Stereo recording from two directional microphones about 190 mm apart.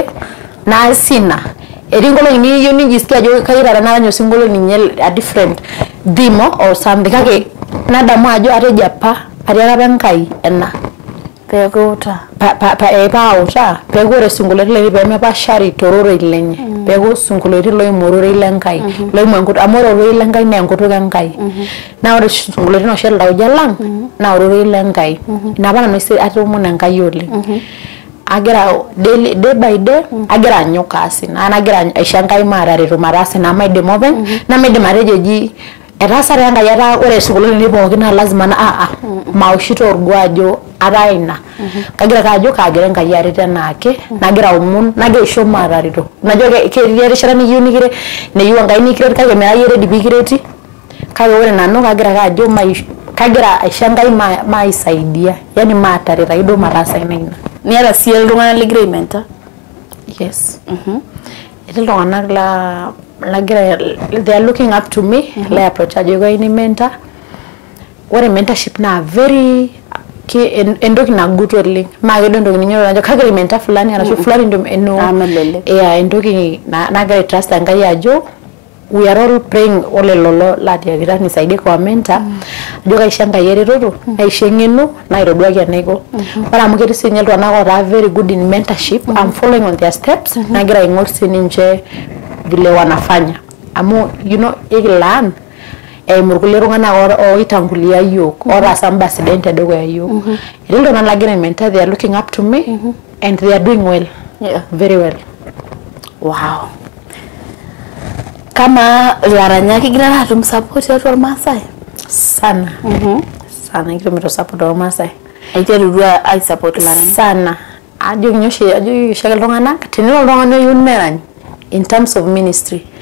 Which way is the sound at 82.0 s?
15° left (ahead or behind).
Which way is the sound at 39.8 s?
25° left (ahead or behind).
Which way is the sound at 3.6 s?
10° left (ahead or behind).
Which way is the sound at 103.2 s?
15° left (ahead or behind).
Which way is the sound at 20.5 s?
20° left (ahead or behind).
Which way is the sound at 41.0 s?
15° left (ahead or behind).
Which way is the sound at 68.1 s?
15° left (ahead or behind).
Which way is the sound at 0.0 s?
15° left (ahead or behind).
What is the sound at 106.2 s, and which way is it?
A woman's voice, 20° left (ahead or behind).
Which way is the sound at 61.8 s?
15° left (ahead or behind).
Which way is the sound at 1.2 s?
15° left (ahead or behind).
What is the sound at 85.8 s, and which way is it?
A woman's voice, 25° left (ahead or behind).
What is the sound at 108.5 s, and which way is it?
A woman's voice, 10° left (ahead or behind).